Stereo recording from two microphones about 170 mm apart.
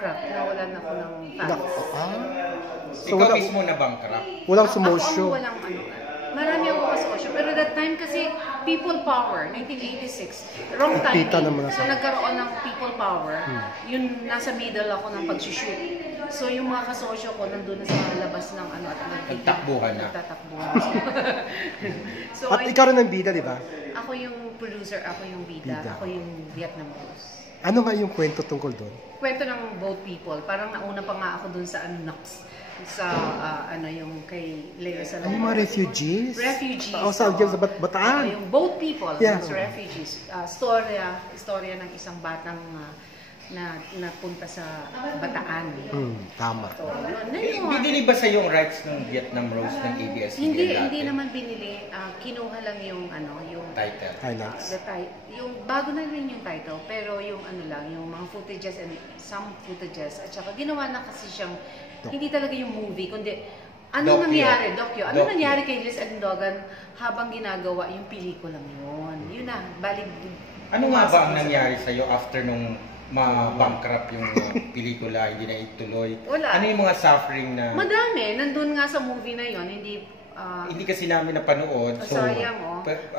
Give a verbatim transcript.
Nawalan ako ng funds. Ah? So, ikaw wala, mismo na bankrupt? Walang sumosyo? Ako walang ano. Marami ako kasosyo. Pero that time kasi people power, nineteen eighty-six. Wrong time. So nagkaroon ng people power. Hmm. Yun, nasa middle ako ng pag-shoot. So yung mga kasosyo ko nandun na sa labas ng ano at nagtatakbuhan na. Nagtatakbuhan. So, at ikaw rin ang bida, di ba? Ako yung producer, ako yung bida, bida. Ako yung Vietnam boss. Ano nga yung kwento tungkol doon? Kwento ng boat people. Parang nauna pa nga ako doon sa Anox. Sa uh, ano yung kay Leo Salazar. Ano yung mga refugees? Refugees. Oh, sa so, Bat Bataan. Uh, yung boat people, yeah. Those refugees. Uh, storya, istorya ng isang batang uh, na napunta sa Bataan. Hmm, tama. So, ano, eh, binili ba sa yung rights ng Vietnam Rose ng A B S C B N? Hindi, hindi naman binili. Uh, kinuha lang yung ano, yung title. Highlights. The yung bago na rin yung title, pero yung ano lang, yung mga footages and some footages at saka ginawa na kasi siyang Doc. Hindi talaga yung movie, kundi ano Doc nangyari, Docu, ano Doc nangyari kay Liz Alindogan habang ginagawa yung pelikulang yun. Yun na, balik. Ano nga ba ang nangyari sa'yo after nung ma-bankrupt yung pelikula, hindi na ituloy? Wala. Ano yung mga suffering na... Madami, nandun nga sa movie na yun, hindi... Uh, hindi kasi namin napanood. So, sayang, oh.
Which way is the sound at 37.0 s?
20° left (ahead or behind).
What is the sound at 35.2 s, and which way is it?
A man's voice, 20° left (ahead or behind).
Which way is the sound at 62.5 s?
Centre (ahead or behind).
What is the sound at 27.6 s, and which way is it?
A man's voice, 20° left (ahead or behind).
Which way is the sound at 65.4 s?
Centre (ahead or behind).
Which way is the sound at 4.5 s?
20° left (ahead or behind).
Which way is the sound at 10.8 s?
5° left (ahead or behind).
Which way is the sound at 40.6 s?
5° left (ahead or behind).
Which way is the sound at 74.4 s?
20° left (ahead or behind).